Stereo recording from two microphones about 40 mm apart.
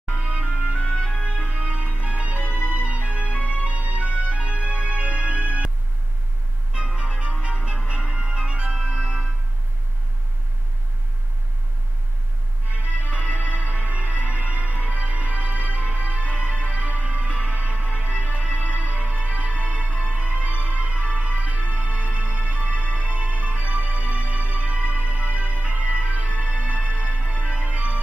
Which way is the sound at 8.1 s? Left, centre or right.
Centre.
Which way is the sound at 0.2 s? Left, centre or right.
Right.